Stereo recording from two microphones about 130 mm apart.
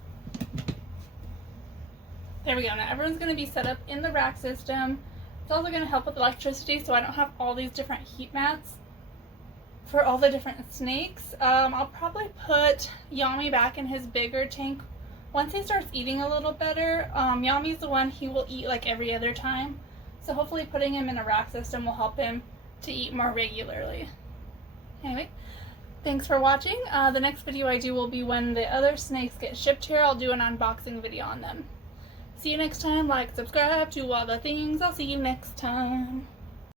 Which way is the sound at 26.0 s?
35° left (ahead or behind).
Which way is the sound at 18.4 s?
50° left (ahead or behind).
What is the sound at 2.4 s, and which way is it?
A woman's voice, 40° left (ahead or behind).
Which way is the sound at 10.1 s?
45° left (ahead or behind).